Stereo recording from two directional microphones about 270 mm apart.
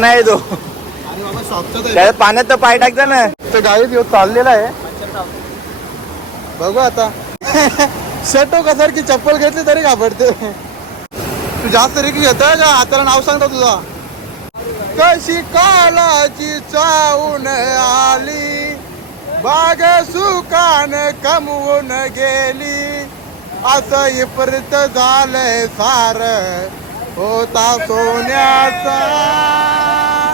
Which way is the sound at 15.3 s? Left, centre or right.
Centre.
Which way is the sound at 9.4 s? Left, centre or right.
Centre.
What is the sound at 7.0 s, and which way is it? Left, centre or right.
Speech, centre.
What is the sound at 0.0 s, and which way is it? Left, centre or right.
Speech, centre.